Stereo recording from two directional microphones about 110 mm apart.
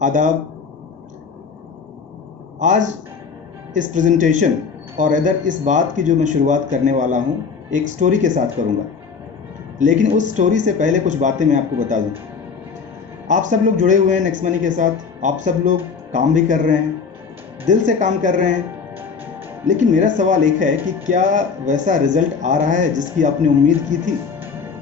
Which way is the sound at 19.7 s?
90° right.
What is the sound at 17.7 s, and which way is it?
Speech, 90° right.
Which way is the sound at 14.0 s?
90° right.